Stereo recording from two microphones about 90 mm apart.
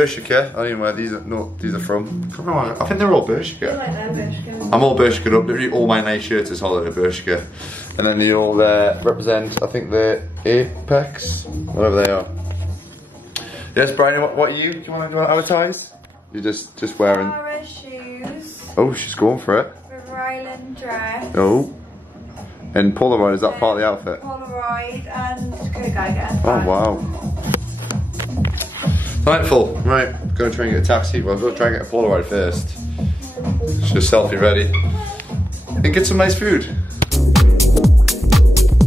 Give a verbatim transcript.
Bershka, I don't know where these are, no, these are from. I think they're all Bershka. Like Bershka. I'm all Bershka up. Literally all my nice shirts is holiday Bershka. And then they all uh, represent, I think, the Apex, whatever they are. Yes, Brian, what, what are you? Do you want to advertise? You're just, just wearing... Zara shoes. Oh, she's going for it. River Island dress. Oh. And Polaroid, is that um, part of the outfit? Polaroid and Kurt Geiger. Oh, wow. Delightful. Right, go and try and get a taxi. Well, go try and get a Polaroid first. She's selfie ready. And get some nice food.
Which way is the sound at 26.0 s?
20° left (ahead or behind).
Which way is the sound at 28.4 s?
25° left (ahead or behind).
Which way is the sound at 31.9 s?
Centre (ahead or behind).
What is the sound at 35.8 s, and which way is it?
Speech, 10° left (ahead or behind).